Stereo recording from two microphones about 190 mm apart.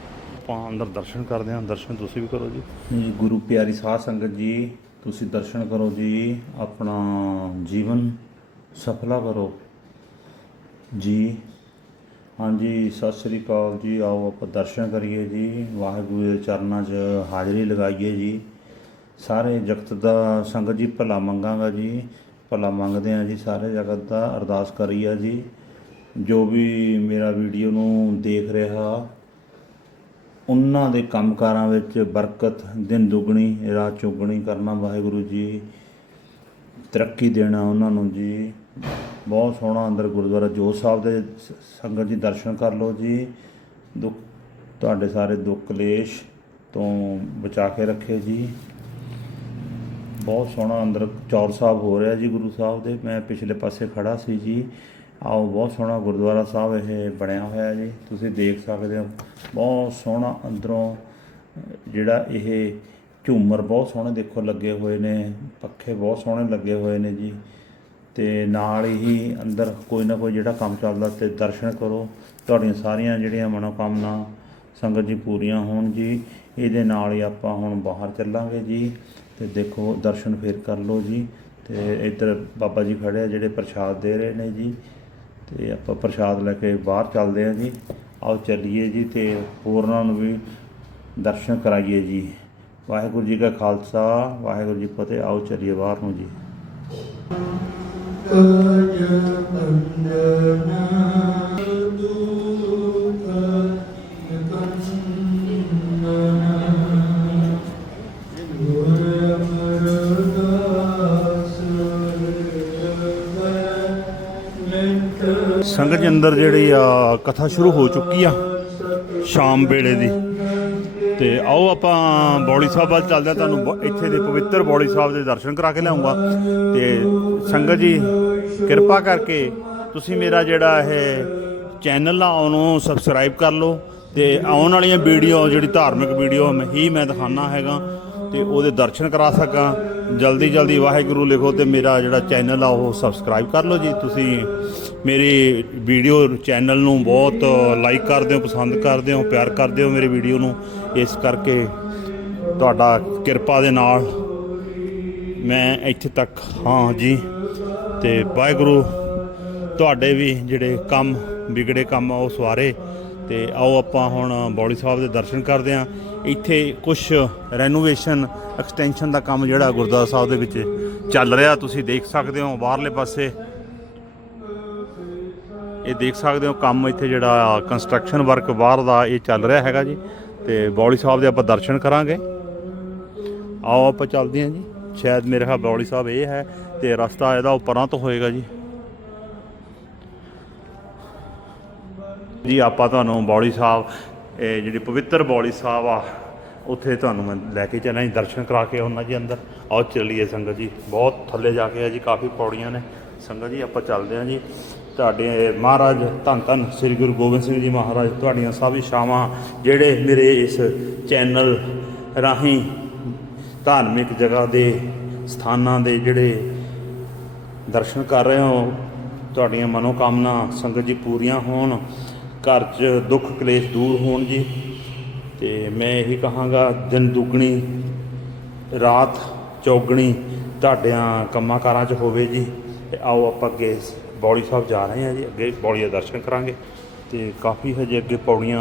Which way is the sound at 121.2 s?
30° left (ahead or behind).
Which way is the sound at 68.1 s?
15° left (ahead or behind).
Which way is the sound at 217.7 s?
20° left (ahead or behind).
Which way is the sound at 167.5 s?
20° left (ahead or behind).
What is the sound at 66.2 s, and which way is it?
A man's voice, 20° left (ahead or behind).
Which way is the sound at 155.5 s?
30° left (ahead or behind).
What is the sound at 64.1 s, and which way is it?
A man's voice, 15° left (ahead or behind).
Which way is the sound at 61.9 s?
15° left (ahead or behind).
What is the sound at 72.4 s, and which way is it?
A man's voice, 10° left (ahead or behind).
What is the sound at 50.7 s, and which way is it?
A man's voice, 15° left (ahead or behind).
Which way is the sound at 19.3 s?
20° left (ahead or behind).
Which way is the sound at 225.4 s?
20° left (ahead or behind).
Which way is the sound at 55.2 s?
15° left (ahead or behind).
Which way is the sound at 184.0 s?
25° left (ahead or behind).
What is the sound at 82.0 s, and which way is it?
A man's voice, 15° left (ahead or behind).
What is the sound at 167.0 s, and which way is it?
A man's voice, 30° left (ahead or behind).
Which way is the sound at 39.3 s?
15° left (ahead or behind).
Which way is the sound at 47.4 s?
15° left (ahead or behind).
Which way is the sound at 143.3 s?
25° left (ahead or behind).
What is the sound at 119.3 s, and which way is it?
Music, 35° left (ahead or behind).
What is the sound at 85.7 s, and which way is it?
A man's voice, 10° left (ahead or behind).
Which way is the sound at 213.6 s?
20° left (ahead or behind).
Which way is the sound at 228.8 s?
20° left (ahead or behind).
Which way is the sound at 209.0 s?
10° left (ahead or behind).